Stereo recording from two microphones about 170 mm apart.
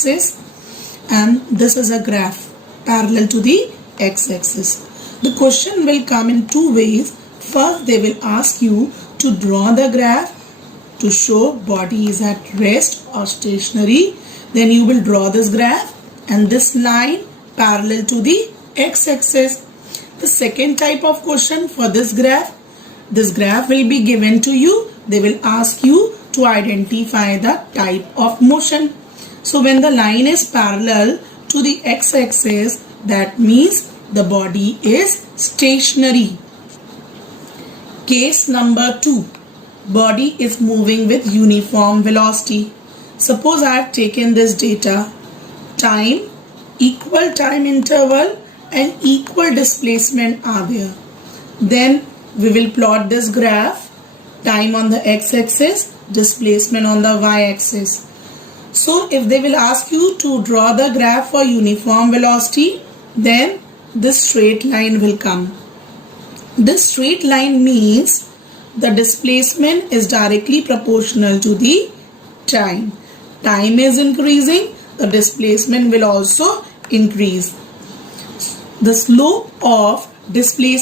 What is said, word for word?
axis, and this is a graph parallel to the x-axis. The question will come in two ways. First, they will ask you to draw the graph to show body is at rest or stationary. Then you will draw this graph and this line parallel to the x-axis. The second type of question for this graph, this graph will be given to you. They will ask you to identify the type of motion. So when the line is parallel to the x-axis, that means the body is stationary. Case number two. Body is moving with uniform velocity. Suppose I have taken this data, time, equal time interval and equal displacement are there. Then we will plot this graph, time on the x-axis, displacement on the y-axis. So if they will ask you to draw the graph for uniform velocity, then this straight line will come. This straight line means the displacement is directly proportional to the time. Time is increasing, the displacement will also increase. The slope of displacement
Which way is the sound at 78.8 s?
60° left (ahead or behind).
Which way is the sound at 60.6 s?
60° left (ahead or behind).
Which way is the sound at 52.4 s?
60° left (ahead or behind).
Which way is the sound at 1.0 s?
60° left (ahead or behind).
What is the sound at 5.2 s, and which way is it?
Speech, 60° left (ahead or behind).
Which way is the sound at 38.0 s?
60° left (ahead or behind).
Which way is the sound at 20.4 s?
65° left (ahead or behind).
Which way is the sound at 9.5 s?
70° left (ahead or behind).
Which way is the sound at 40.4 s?
55° left (ahead or behind).